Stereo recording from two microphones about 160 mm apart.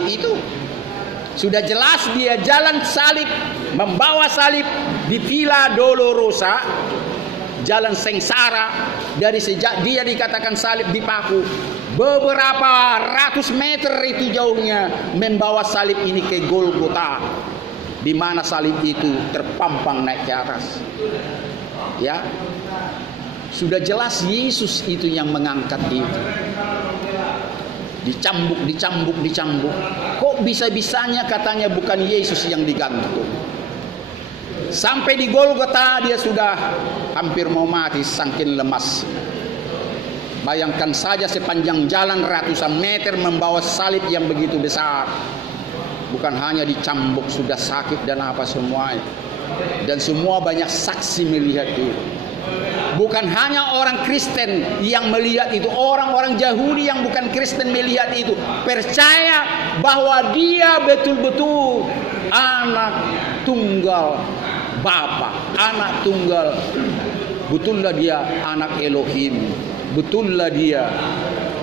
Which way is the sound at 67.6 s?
20° left (ahead or behind).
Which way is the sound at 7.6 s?
15° left (ahead or behind).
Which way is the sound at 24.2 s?
25° left (ahead or behind).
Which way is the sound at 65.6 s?
20° left (ahead or behind).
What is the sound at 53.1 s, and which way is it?
A man's voice, 20° left (ahead or behind).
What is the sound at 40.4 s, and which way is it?
A man's voice, 25° left (ahead or behind).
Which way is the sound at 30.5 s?
20° left (ahead or behind).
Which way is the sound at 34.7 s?
20° left (ahead or behind).